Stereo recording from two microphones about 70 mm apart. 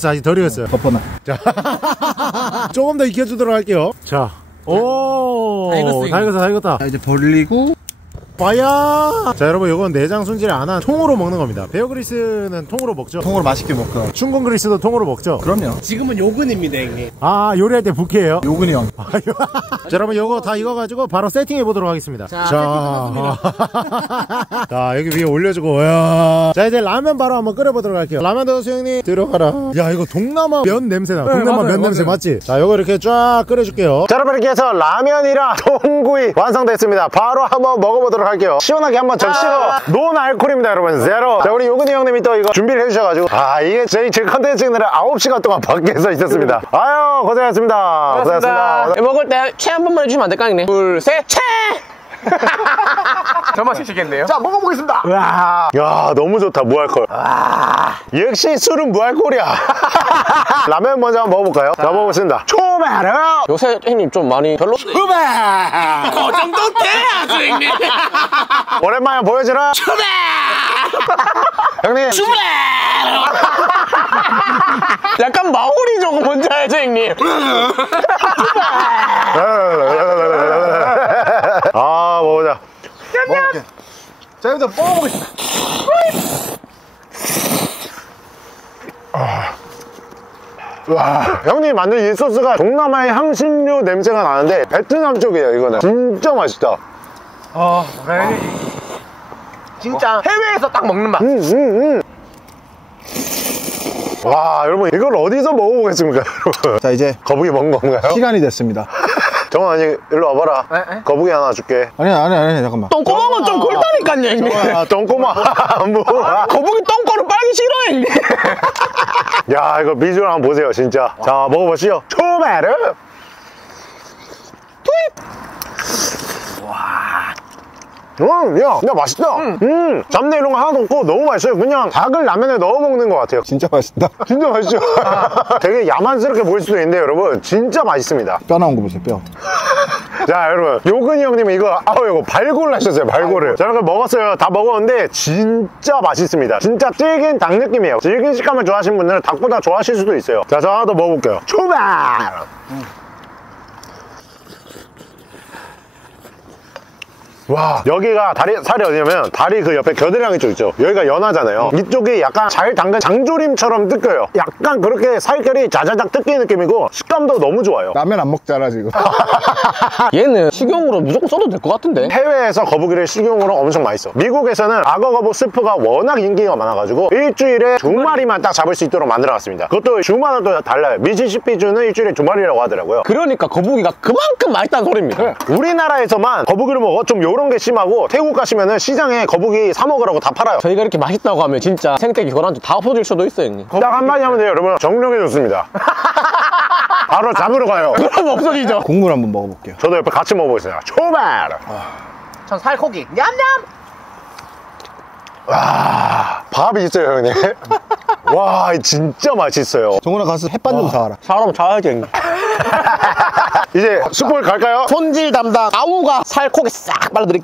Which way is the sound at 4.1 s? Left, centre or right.
Right.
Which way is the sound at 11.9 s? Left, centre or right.
Left.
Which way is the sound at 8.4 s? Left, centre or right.
Centre.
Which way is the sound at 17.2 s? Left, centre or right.
Right.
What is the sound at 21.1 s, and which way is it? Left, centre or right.
Speech, right.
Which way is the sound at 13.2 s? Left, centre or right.
Centre.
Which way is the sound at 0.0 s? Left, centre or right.
Centre.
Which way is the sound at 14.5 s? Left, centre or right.
Right.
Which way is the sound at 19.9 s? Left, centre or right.
Centre.